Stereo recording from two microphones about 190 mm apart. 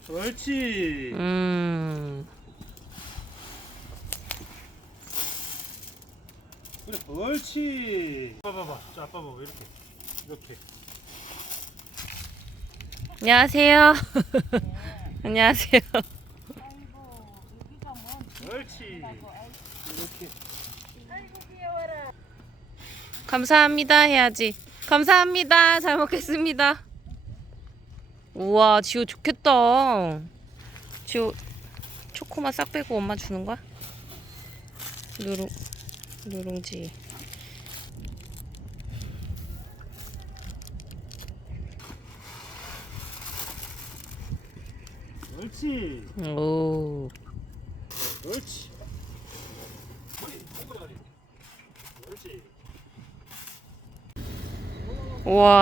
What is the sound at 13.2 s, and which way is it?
Speech, centre (ahead or behind).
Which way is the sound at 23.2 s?
Centre (ahead or behind).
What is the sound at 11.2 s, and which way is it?
Crumpling, 40° left (ahead or behind).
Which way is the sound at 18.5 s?
5° left (ahead or behind).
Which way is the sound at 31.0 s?
10° left (ahead or behind).